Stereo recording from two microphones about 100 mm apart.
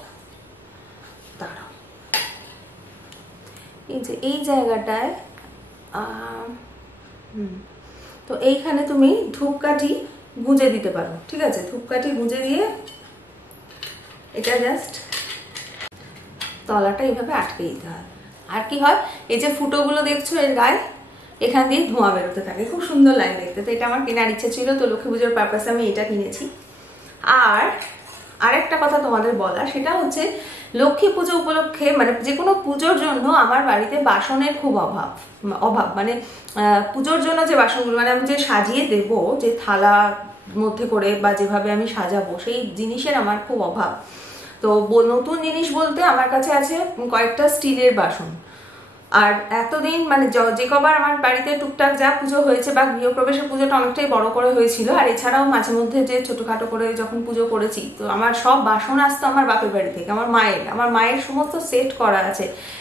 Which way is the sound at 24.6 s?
15° right (ahead or behind).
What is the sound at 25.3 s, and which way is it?
A woman's voice, centre (ahead or behind).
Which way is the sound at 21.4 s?
5° right (ahead or behind).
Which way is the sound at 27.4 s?
30° right (ahead or behind).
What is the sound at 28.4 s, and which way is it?
A woman's voice, 15° right (ahead or behind).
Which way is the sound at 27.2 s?
15° right (ahead or behind).